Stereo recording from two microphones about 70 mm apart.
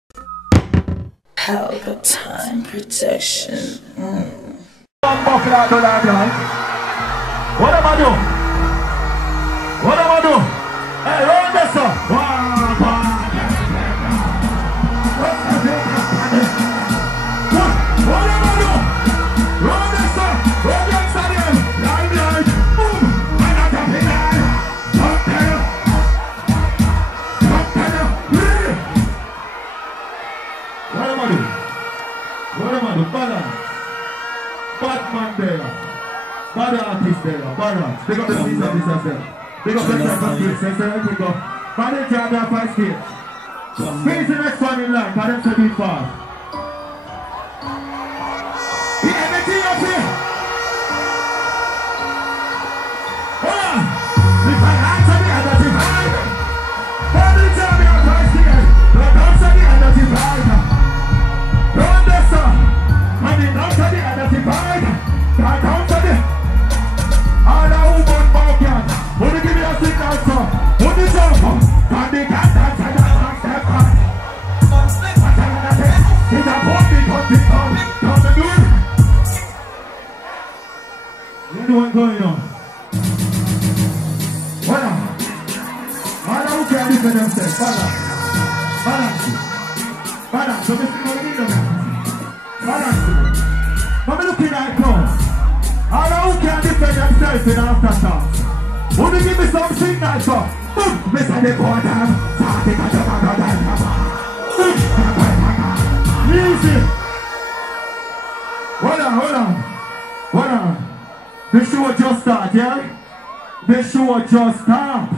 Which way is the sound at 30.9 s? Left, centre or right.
Left.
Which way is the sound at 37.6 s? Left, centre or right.
Centre.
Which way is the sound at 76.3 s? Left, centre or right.
Left.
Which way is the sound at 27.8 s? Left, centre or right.
Centre.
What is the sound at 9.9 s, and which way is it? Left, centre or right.
Music, centre.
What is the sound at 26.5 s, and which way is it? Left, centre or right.
Music, centre.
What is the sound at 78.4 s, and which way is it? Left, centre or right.
Music, centre.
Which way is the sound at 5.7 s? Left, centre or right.
Right.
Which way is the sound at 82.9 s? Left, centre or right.
Centre.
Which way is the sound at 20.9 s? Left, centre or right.
Centre.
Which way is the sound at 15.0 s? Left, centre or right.
Left.